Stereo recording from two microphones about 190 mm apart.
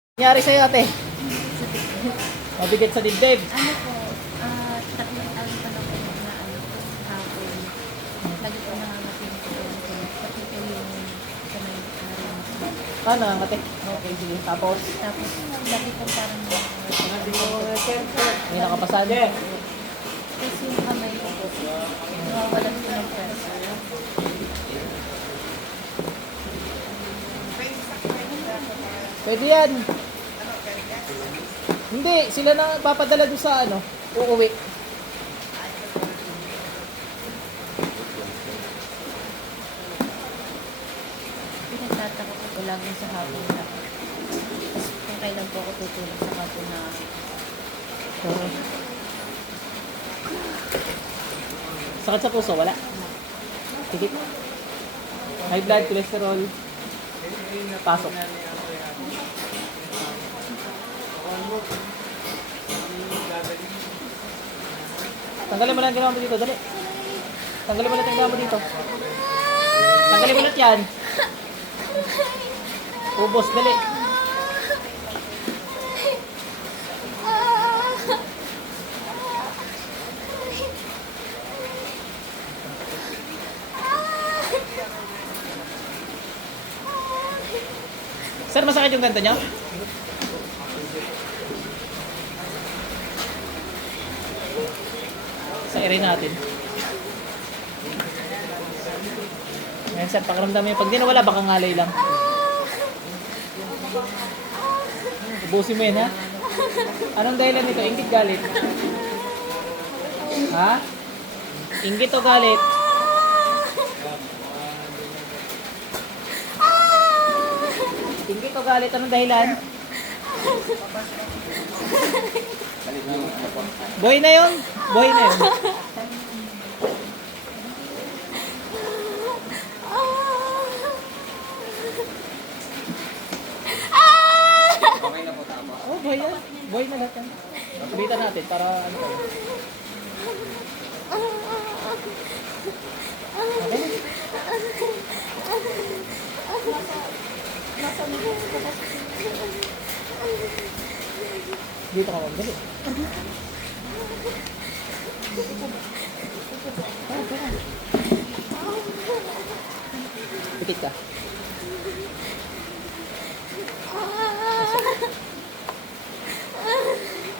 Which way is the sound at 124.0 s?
35° right (ahead or behind).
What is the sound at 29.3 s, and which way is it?
Speech, 20° right (ahead or behind).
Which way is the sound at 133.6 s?
10° right (ahead or behind).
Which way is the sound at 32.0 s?
20° right (ahead or behind).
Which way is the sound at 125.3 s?
10° right (ahead or behind).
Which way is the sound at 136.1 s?
35° right (ahead or behind).